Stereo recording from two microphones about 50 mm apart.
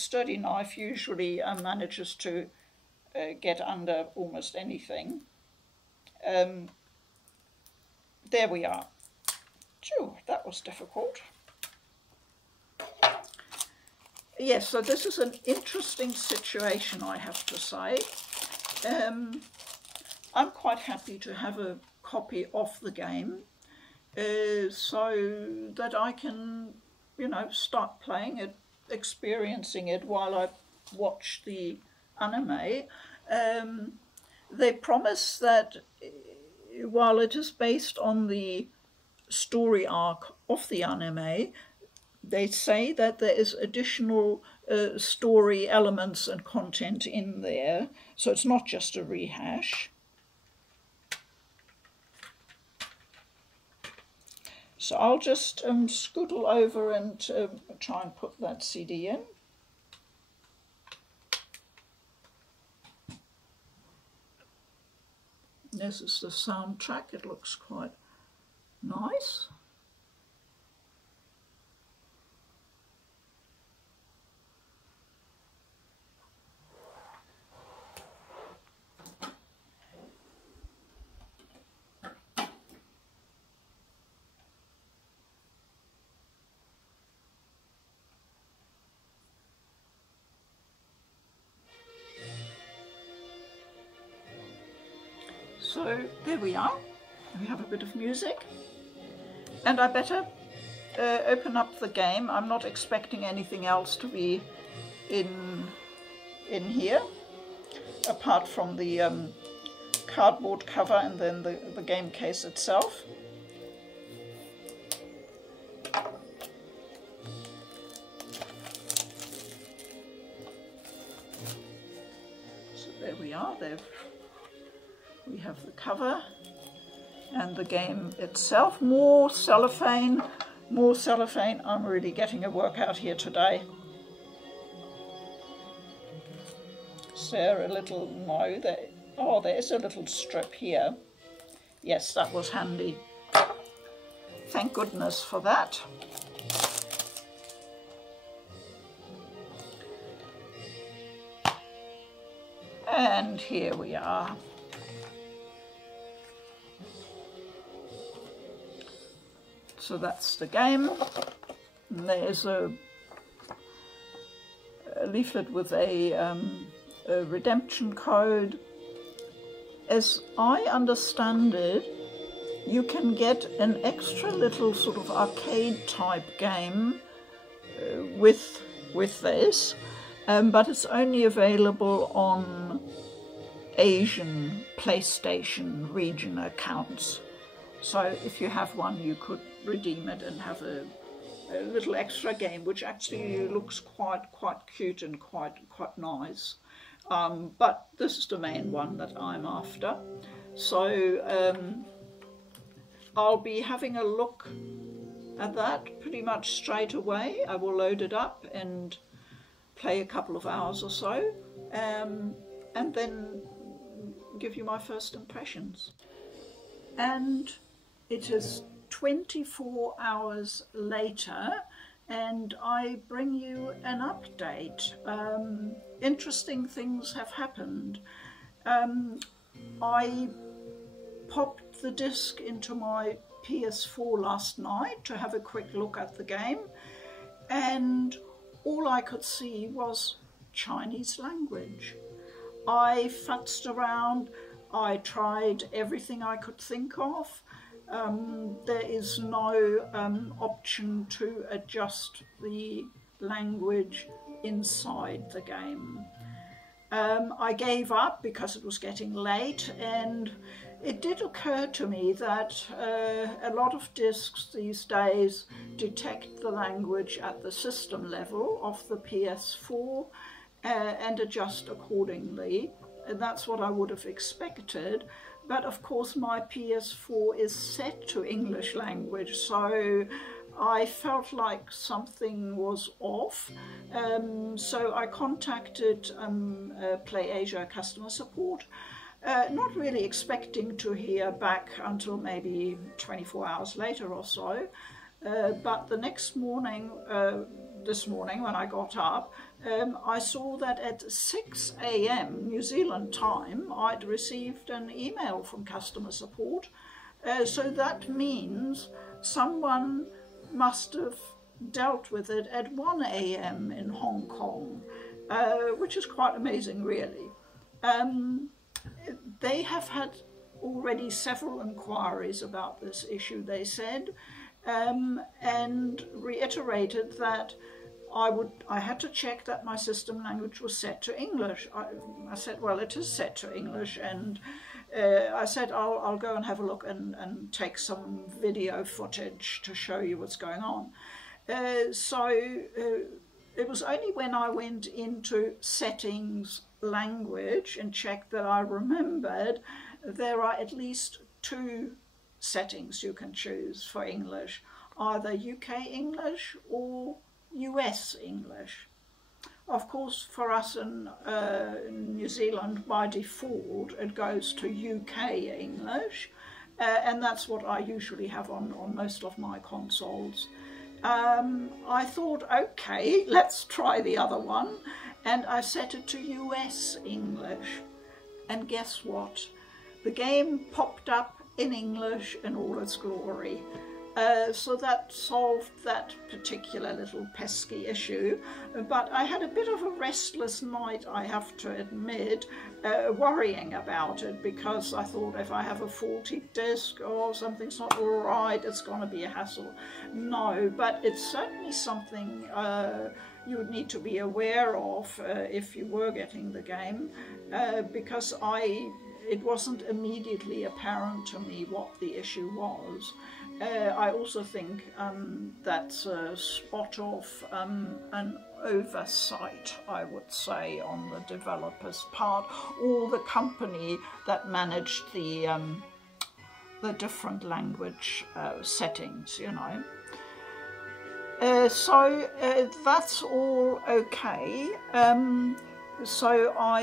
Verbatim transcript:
Sturdy knife usually uh, manages to uh, get under almost anything. Um, there we are. Phew, that was difficult. Yes, so this is an interesting situation, I have to say. Um, I'm quite happy to have a copy of the game uh, so that I can, you know, start playing it, experiencing it while I watch the anime. Um, they promise that while it is based on the story arc of the anime, they say that there is additional uh, story elements and content in there, so it's not just a rehash. So I'll just um, scootle over and uh, try and put that C D in. This is the soundtrack. It looks quite nice. So there we are, we have a bit of music, and I better uh, open up the game. I'm not expecting anything else to be in, in here, apart from the um, cardboard cover and then the, the game case itself. So there we are, they've We have the cover and the game itself. More cellophane, more cellophane. I'm really getting a workout here today. Is there a little, no, there, oh, there's a little strip here. Yes, that was handy. Thank goodness for that. And here we are. So that's the game. And there's a, a leaflet with a, um, a redemption code. As I understand it, you can get an extra little sort of arcade type game uh, with, with this, um, but it's only available on Asian PlayStation region accounts. So if you have one, you could redeem it and have a, a little extra game, which actually looks quite quite cute and quite quite nice. Um, but this is the main one that I'm after. So um, I'll be having a look at that pretty much straight away. I will load it up and play a couple of hours or so, um, and then give you my first impressions. And it is twenty-four hours later, and I bring you an update. Um, interesting things have happened. Um, I popped the disc into my P S four last night to have a quick look at the game, and all I could see was Chinese language. I futzed around, I tried everything I could think of. Um, there is no um, option to adjust the language inside the game. Um, I gave up because it was getting late, and it did occur to me that uh, a lot of discs these days detect the language at the system level of the P S four uh, and adjust accordingly. And that's what I would have expected. But of course my P S four is set to English language, so I felt like something was off. Um, so I contacted um, uh, PlayAsia customer support, uh, not really expecting to hear back until maybe twenty-four hours later or so. Uh, but the next morning, uh, this morning when I got up, um, I saw that at six A M New Zealand time I'd received an email from customer support. Uh, so that means someone must have dealt with it at one A M in Hong Kong, uh, which is quite amazing really. Um, they have had already several inquiries about this issue, they said, um, and reiterated that I would, I had to check that my system language was set to English. I, I said, well, it is set to English, and uh, I said, I'll, I'll go and have a look and, and take some video footage to show you what's going on. Uh, so uh, it was only when I went into settings language and checked that I remembered there are at least two settings you can choose for English, either U K English or U S English. Of course, for us in, uh, in New Zealand, by default, it goes to U K English, uh, and that's what I usually have on, on most of my consoles. Um, I thought, okay, let's try the other one, and I set it to U S English. And guess what? The game popped up in English in all its glory. Uh, so that solved that particular little pesky issue. But I had a bit of a restless night, I have to admit, uh, worrying about it, because I thought if I have a faulty disc or something's not all right, it's going to be a hassle. No, but it's certainly something uh, you would need to be aware of uh, if you were getting the game, uh, because I, it wasn't immediately apparent to me what the issue was. Uh, I also think um, that's a spot of um, an oversight, I would say, on the developer's part, or the company that managed the, um, the different language uh, settings, you know. Uh, so uh, that's all okay. Um, so I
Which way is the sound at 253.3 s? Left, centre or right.
Left.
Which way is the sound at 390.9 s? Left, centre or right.
Centre.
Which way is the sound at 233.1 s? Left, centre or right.
Centre.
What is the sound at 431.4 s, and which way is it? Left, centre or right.
Speech, left.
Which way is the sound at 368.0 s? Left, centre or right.
Centre.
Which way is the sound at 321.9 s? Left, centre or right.
Left.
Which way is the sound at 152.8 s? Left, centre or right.
Centre.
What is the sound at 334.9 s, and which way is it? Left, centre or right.
Speech, centre.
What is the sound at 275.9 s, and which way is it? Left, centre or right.
A woman's voice, left.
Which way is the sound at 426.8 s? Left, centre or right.
Centre.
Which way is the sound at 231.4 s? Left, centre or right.
Left.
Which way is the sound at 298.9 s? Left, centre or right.
Left.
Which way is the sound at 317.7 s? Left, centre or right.
Centre.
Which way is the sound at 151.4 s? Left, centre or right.
Centre.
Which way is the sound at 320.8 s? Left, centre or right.
Centre.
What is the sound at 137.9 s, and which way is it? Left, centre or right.
Speech, centre.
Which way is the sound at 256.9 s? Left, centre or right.
Left.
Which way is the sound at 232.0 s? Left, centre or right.
Centre.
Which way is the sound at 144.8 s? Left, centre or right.
Centre.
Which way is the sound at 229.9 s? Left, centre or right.
Centre.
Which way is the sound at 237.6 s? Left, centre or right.
Centre.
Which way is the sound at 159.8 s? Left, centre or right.
Centre.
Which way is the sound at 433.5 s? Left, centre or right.
Centre.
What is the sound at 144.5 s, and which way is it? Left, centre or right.
Speech, left.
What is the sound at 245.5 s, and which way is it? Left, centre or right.
A woman's voice, centre.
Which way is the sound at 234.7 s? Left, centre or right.
Left.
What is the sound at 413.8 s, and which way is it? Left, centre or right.
Speech, centre.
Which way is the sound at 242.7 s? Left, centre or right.
Centre.